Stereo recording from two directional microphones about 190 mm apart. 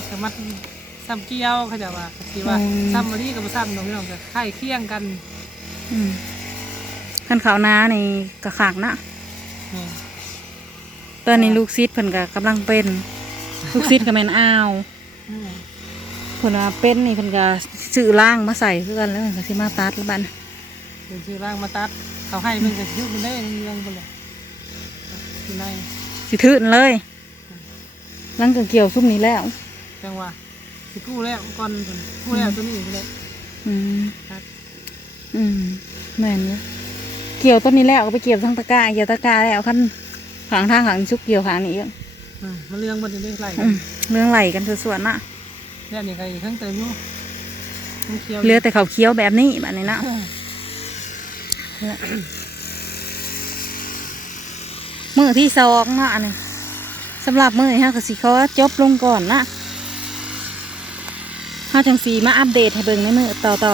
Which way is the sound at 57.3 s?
15° right (ahead or behind).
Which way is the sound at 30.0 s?
5° left (ahead or behind).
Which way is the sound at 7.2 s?
15° right (ahead or behind).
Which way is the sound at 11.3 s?
5° right (ahead or behind).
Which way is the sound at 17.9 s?
10° right (ahead or behind).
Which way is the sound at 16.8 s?
35° right (ahead or behind).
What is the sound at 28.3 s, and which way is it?
Speech, 15° left (ahead or behind).